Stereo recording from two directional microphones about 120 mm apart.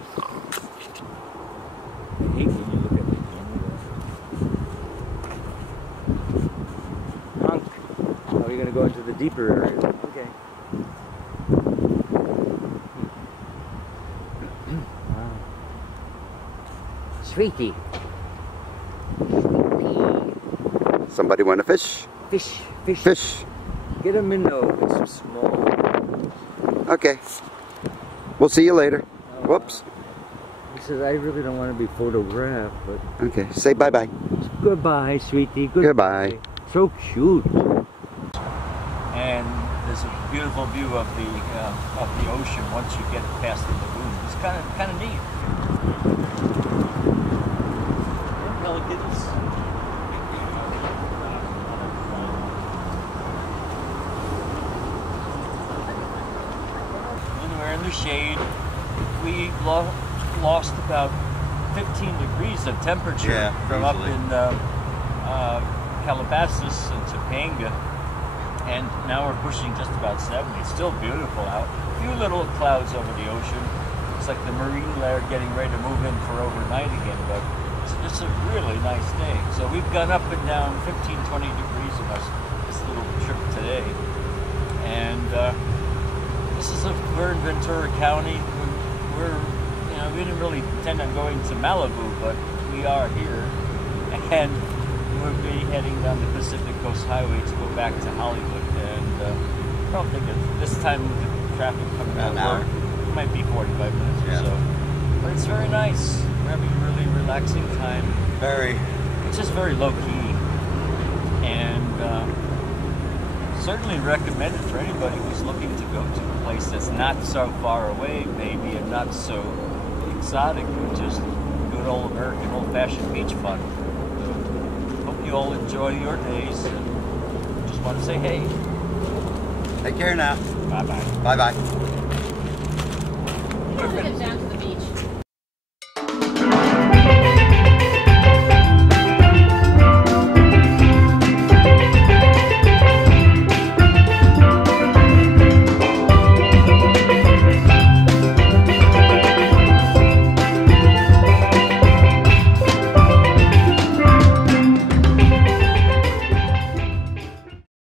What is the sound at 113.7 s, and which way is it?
Speech, 10° right (ahead or behind).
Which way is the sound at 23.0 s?
15° right (ahead or behind).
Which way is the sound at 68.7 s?
5° right (ahead or behind).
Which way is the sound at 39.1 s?
5° right (ahead or behind).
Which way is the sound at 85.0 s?
5° right (ahead or behind).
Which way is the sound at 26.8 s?
15° right (ahead or behind).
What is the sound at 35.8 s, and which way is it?
Speech, 15° right (ahead or behind).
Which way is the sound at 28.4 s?
15° right (ahead or behind).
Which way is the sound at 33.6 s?
Centre (ahead or behind).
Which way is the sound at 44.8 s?
5° right (ahead or behind).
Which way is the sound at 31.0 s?
30° left (ahead or behind).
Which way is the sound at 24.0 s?
35° left (ahead or behind).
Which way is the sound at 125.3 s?
5° right (ahead or behind).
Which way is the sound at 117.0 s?
5° right (ahead or behind).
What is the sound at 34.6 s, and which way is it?
Speech, 35° left (ahead or behind).